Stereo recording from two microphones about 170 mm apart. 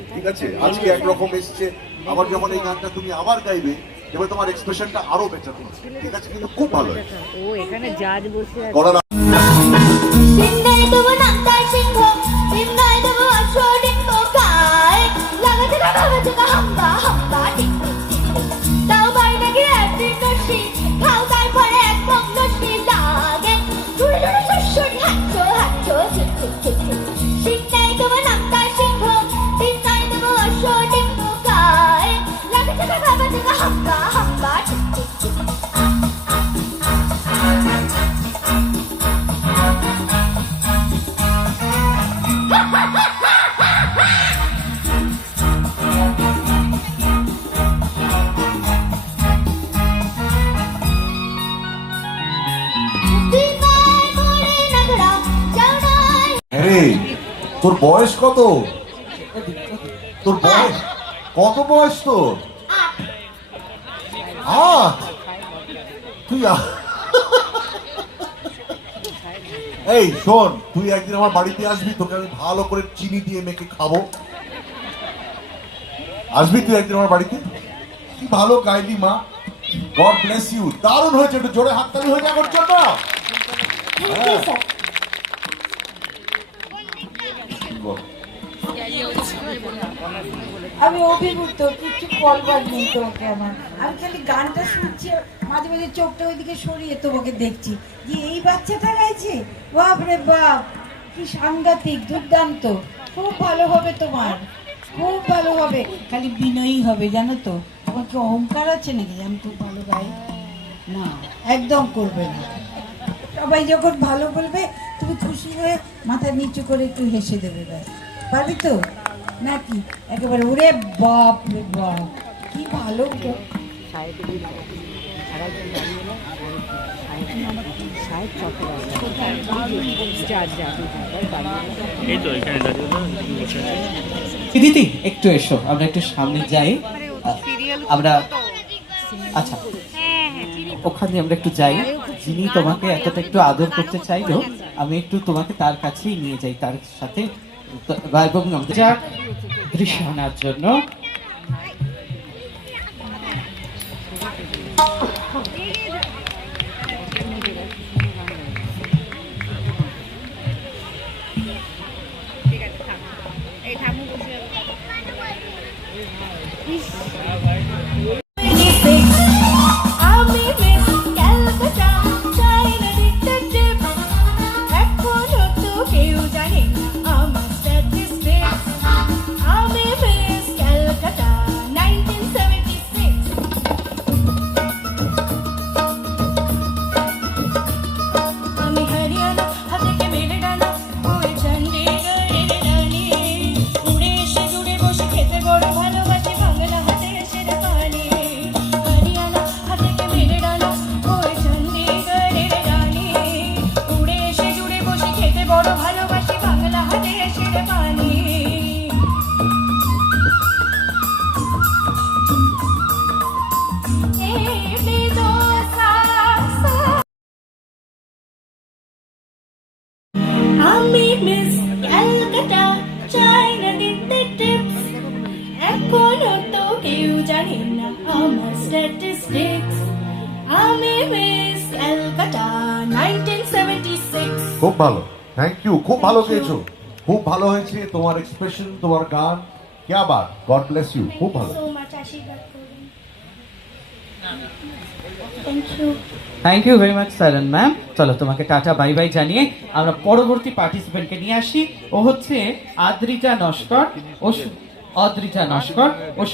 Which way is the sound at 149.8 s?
35° left (ahead or behind).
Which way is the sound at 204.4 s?
15° left (ahead or behind).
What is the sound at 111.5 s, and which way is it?
A woman's voice, 45° left (ahead or behind).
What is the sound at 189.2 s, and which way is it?
Music, 5° left (ahead or behind).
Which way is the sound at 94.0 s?
60° left (ahead or behind).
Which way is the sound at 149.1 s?
45° right (ahead or behind).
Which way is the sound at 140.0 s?
15° right (ahead or behind).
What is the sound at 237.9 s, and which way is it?
Speech, 35° left (ahead or behind).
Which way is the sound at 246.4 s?
20° left (ahead or behind).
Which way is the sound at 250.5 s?
45° left (ahead or behind).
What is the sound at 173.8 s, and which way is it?
Music, 10° left (ahead or behind).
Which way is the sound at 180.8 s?
10° left (ahead or behind).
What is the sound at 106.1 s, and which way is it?
Speech, 35° left (ahead or behind).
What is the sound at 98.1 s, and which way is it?
A woman's voice, 65° left (ahead or behind).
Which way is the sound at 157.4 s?
20° right (ahead or behind).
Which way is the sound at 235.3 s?
10° left (ahead or behind).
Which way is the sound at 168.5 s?
10° left (ahead or behind).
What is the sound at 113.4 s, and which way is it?
A woman's voice, 55° left (ahead or behind).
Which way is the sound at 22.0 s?
25° left (ahead or behind).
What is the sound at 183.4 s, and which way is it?
Music, 10° left (ahead or behind).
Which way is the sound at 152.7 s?
45° right (ahead or behind).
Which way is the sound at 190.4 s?
10° right (ahead or behind).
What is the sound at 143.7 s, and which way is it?
Speech, 20° right (ahead or behind).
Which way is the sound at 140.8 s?
10° left (ahead or behind).